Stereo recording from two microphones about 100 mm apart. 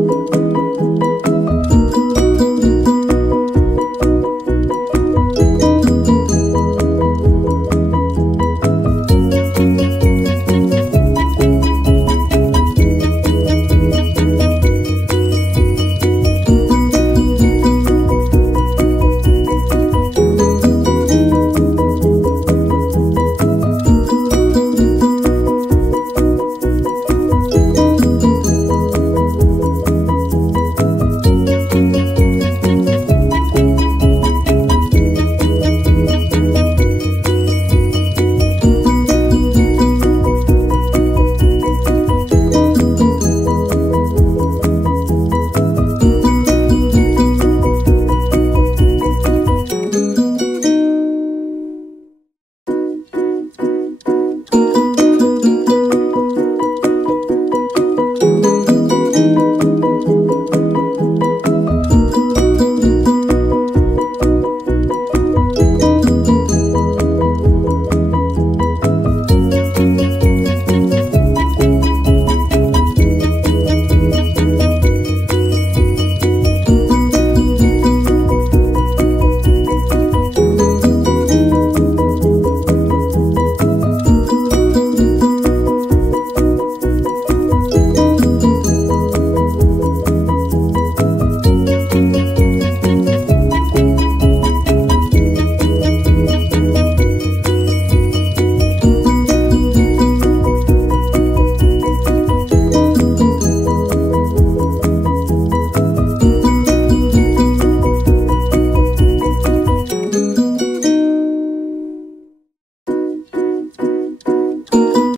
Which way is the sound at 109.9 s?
5° right (ahead or behind).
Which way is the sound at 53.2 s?
15° left (ahead or behind).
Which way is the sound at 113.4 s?
15° left (ahead or behind).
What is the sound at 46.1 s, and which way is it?
Music, 5° right (ahead or behind).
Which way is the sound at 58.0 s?
5° right (ahead or behind).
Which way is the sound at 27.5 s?
Centre (ahead or behind).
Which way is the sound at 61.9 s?
5° right (ahead or behind).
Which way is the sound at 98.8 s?
5° right (ahead or behind).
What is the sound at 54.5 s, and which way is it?
Music, 5° right (ahead or behind).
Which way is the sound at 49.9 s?
5° right (ahead or behind).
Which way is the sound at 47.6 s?
5° left (ahead or behind).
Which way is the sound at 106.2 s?
5° right (ahead or behind).